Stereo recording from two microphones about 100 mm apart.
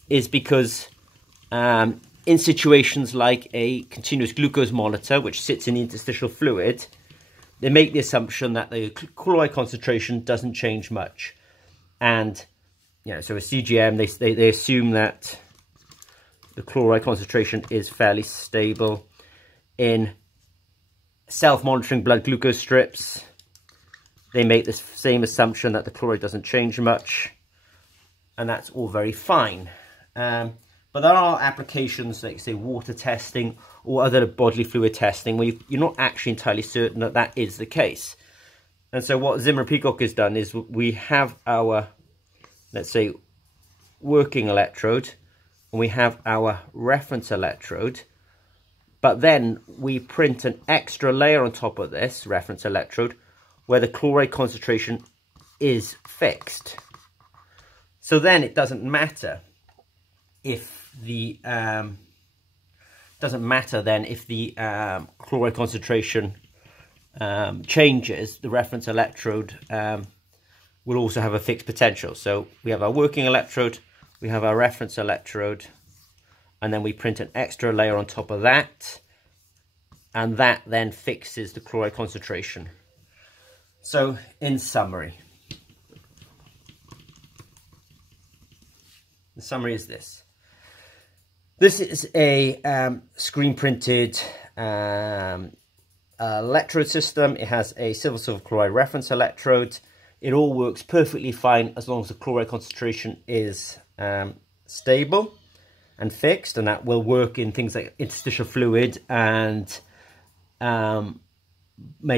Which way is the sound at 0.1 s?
10° left (ahead or behind).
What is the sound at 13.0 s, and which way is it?
Speech, 20° left (ahead or behind).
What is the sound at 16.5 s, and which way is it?
Speech, 20° left (ahead or behind).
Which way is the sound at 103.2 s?
25° left (ahead or behind).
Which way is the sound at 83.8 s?
30° left (ahead or behind).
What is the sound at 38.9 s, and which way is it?
Speech, 20° left (ahead or behind).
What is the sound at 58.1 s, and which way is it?
Speech, 20° left (ahead or behind).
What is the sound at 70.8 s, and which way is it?
Speech, 10° left (ahead or behind).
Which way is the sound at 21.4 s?
15° left (ahead or behind).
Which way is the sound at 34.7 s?
5° left (ahead or behind).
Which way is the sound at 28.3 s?
25° left (ahead or behind).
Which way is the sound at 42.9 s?
15° left (ahead or behind).